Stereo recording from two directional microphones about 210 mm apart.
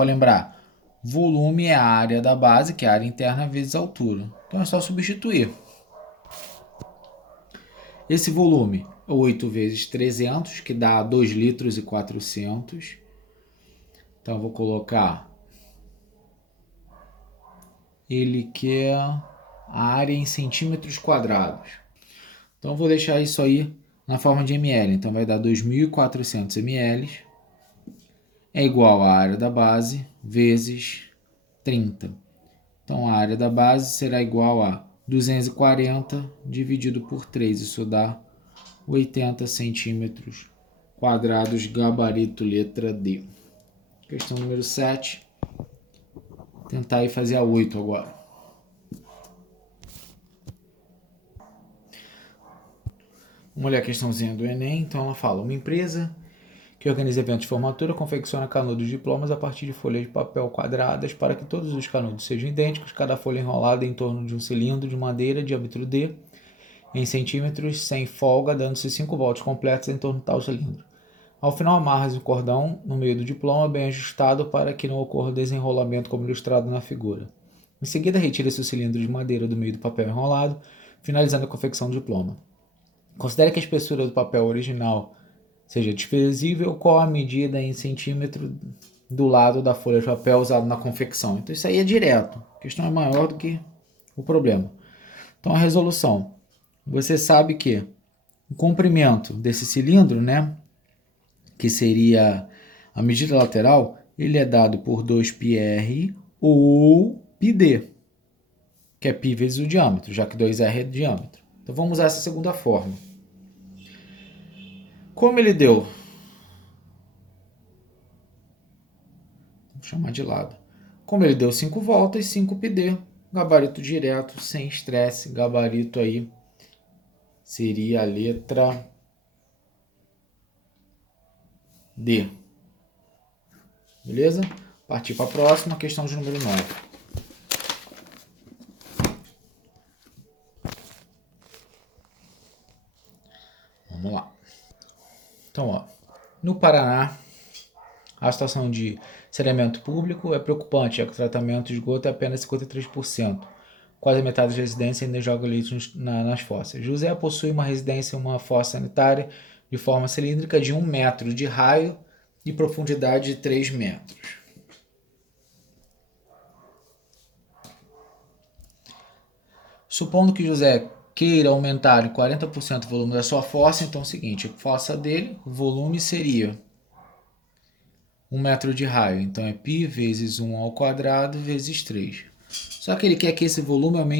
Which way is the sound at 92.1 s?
40° left (ahead or behind).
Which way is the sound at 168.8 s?
40° left (ahead or behind).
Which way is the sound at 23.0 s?
40° left (ahead or behind).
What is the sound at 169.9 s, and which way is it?
Speech, 40° left (ahead or behind).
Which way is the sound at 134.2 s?
40° left (ahead or behind).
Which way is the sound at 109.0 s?
40° left (ahead or behind).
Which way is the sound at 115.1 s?
40° left (ahead or behind).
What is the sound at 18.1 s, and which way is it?
Speech, 40° left (ahead or behind).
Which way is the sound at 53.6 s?
40° left (ahead or behind).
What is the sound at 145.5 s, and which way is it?
Speech, 40° left (ahead or behind).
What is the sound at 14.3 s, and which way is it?
Speech, 40° left (ahead or behind).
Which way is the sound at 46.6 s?
45° left (ahead or behind).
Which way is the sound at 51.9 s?
40° left (ahead or behind).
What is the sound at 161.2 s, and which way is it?
Speech, 40° left (ahead or behind).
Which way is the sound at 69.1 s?
35° left (ahead or behind).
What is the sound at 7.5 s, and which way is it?
Speech, 40° left (ahead or behind).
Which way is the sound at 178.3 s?
45° left (ahead or behind).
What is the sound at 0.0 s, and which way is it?
Speech, 45° left (ahead or behind).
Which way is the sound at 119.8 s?
40° left (ahead or behind).